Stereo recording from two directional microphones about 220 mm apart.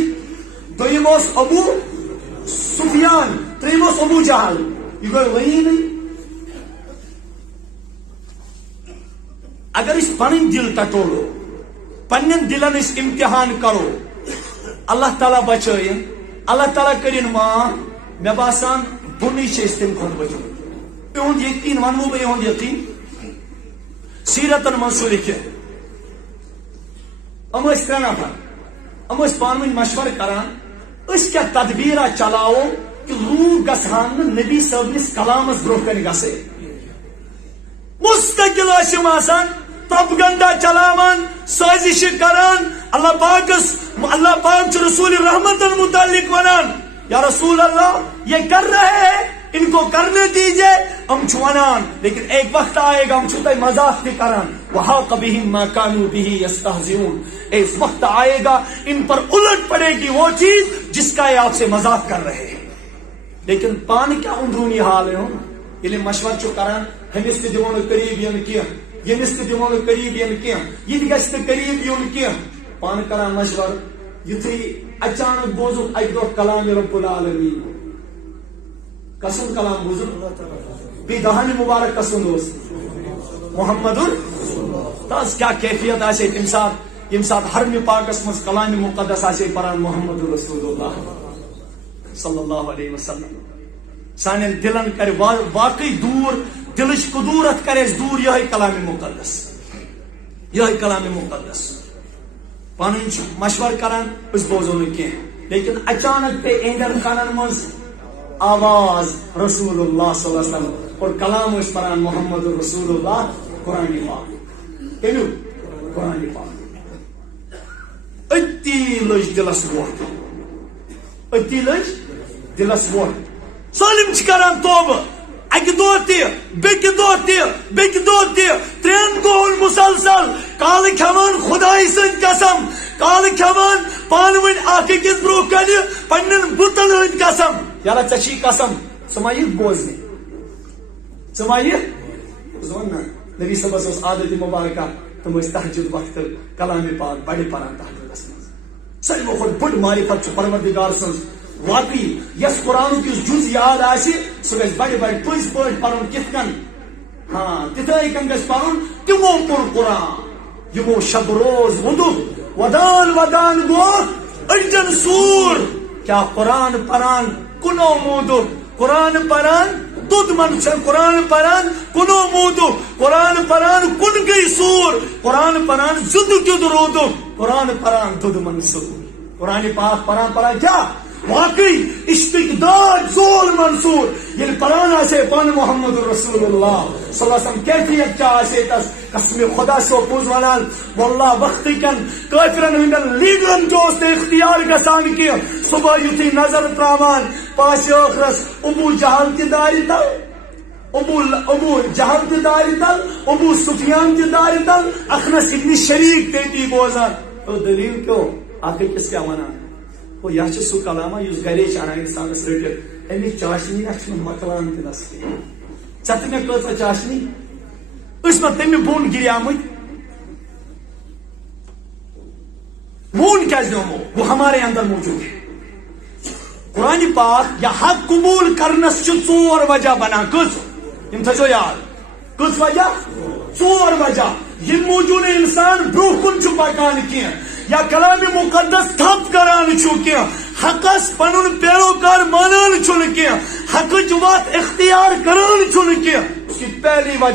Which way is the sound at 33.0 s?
5° left (ahead or behind).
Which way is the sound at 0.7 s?
10° left (ahead or behind).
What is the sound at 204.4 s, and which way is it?
A man's voice, 10° left (ahead or behind).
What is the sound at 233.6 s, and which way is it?
Speech, 15° left (ahead or behind).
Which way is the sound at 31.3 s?
Centre (ahead or behind).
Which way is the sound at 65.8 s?
Centre (ahead or behind).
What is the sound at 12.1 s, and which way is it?
A man's voice, centre (ahead or behind).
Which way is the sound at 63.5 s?
Centre (ahead or behind).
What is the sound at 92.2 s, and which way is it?
A man's voice, centre (ahead or behind).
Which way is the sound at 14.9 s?
Centre (ahead or behind).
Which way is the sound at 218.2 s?
Centre (ahead or behind).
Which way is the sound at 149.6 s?
15° left (ahead or behind).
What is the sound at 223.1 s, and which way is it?
A man's voice, centre (ahead or behind).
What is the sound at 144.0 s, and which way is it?
A man's voice, 15° left (ahead or behind).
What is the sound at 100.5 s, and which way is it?
A man's voice, centre (ahead or behind).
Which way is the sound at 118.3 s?
Centre (ahead or behind).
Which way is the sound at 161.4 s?
10° left (ahead or behind).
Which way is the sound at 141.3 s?
10° left (ahead or behind).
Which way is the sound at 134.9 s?
Centre (ahead or behind).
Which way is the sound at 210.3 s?
5° left (ahead or behind).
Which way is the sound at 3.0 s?
15° left (ahead or behind).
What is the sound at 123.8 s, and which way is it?
A man's voice, centre (ahead or behind).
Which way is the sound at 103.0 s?
Centre (ahead or behind).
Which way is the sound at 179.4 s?
10° left (ahead or behind).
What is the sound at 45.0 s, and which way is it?
A man's voice, centre (ahead or behind).